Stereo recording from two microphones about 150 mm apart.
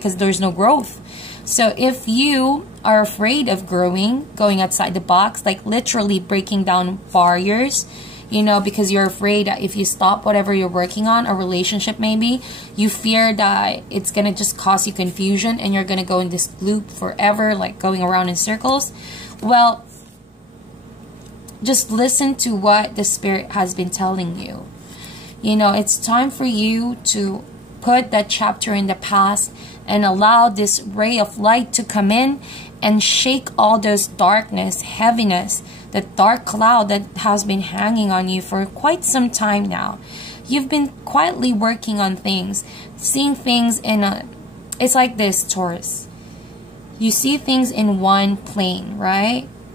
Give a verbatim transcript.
because there's no growth. So if you are afraid of growing, going outside the box, like literally breaking down barriers, you know, because you're afraid that if you stop whatever you're working on, a relationship maybe, you fear that it's going to just cause you confusion and you're going to go in this loop forever, like going around in circles. Well, just listen to what the Spirit has been telling you. You know, it's time for you to put that chapter in the past and allow this ray of light to come in and shake all those darkness, heaviness, that dark cloud that has been hanging on you for quite some time now. You've been quietly working on things, seeing things in a, it's like this, Taurus. You see things in one plane, right?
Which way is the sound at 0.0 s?
45° left (ahead or behind).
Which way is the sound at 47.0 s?
35° left (ahead or behind).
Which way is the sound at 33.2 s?
35° left (ahead or behind).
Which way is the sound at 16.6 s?
35° left (ahead or behind).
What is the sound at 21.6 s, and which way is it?
A woman's voice, 35° left (ahead or behind).